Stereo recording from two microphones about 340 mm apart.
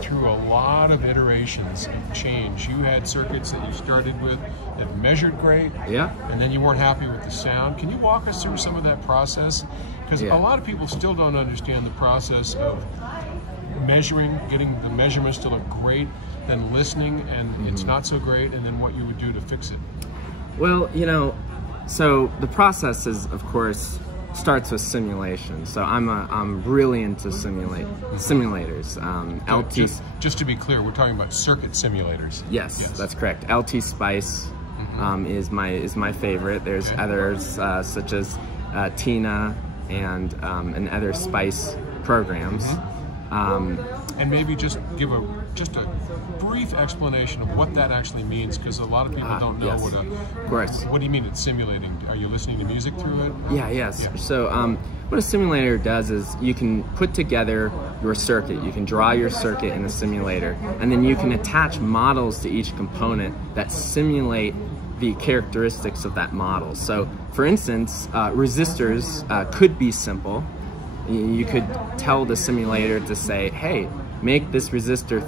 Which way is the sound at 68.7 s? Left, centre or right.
Centre.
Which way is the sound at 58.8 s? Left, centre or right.
Centre.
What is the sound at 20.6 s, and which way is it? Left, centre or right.
Speech, centre.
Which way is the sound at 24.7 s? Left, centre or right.
Centre.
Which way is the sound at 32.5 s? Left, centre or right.
Centre.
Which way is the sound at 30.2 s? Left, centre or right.
Centre.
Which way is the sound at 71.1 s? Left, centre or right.
Centre.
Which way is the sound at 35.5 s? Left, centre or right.
Centre.